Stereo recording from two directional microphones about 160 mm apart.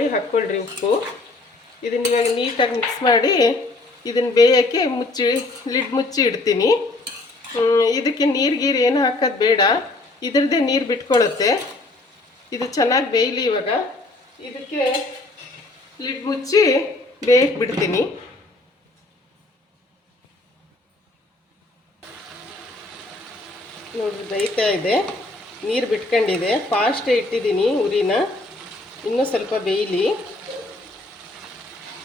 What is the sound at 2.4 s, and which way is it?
Speech, 30° left (ahead or behind).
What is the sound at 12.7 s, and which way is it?
Speech, 20° left (ahead or behind).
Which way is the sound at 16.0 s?
20° left (ahead or behind).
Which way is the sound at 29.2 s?
10° left (ahead or behind).